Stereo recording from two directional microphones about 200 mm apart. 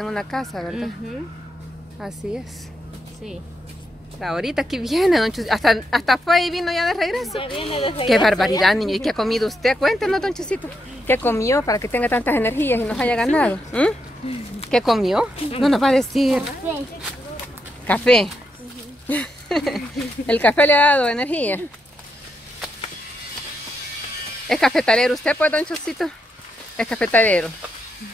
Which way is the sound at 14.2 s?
30° left (ahead or behind).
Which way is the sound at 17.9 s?
5° left (ahead or behind).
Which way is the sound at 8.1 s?
Centre (ahead or behind).